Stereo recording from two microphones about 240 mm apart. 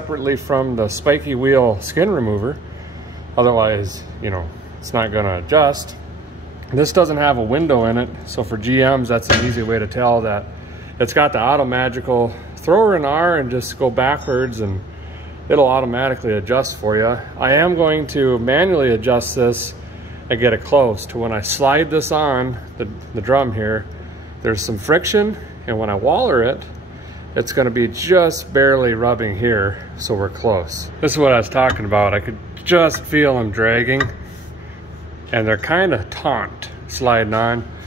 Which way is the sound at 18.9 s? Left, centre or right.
Centre.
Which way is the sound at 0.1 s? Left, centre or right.
Centre.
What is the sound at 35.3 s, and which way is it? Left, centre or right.
Speech, centre.